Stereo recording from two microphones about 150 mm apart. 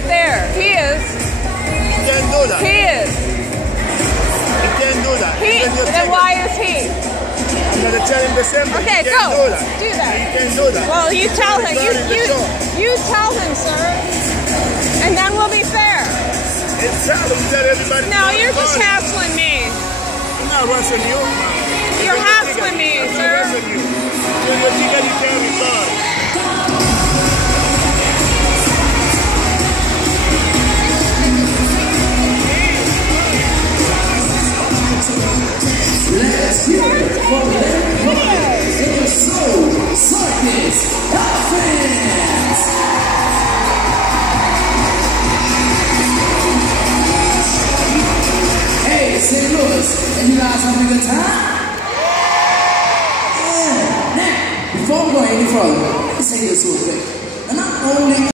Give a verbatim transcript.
There, he is. He can't do that. He is. He can't do that. He. Then why is he? I'm gonna tell him the same thing. Okay, go. Do that. Do that. He can't do that. Well, you tell him. You, you, you tell him, sir. And then we'll be fair. It's challenge that everybody. No, you're just hassling me. I'm not wrestling you. You're hassling me, I'm sir. I'm not wrestling you. You're you got to tell me sorry. Let's hear it for their players in the Soul Circus Dolphins. Hey, Saint Louis, and you guys having a good time? Yeah. Now, before we go any further, let's take this real quick. And not only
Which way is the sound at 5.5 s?
Centre (ahead or behind).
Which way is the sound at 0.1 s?
5° right (ahead or behind).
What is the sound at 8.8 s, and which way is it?
Speech, 5° left (ahead or behind).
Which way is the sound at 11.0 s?
Centre (ahead or behind).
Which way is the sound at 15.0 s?
15° left (ahead or behind).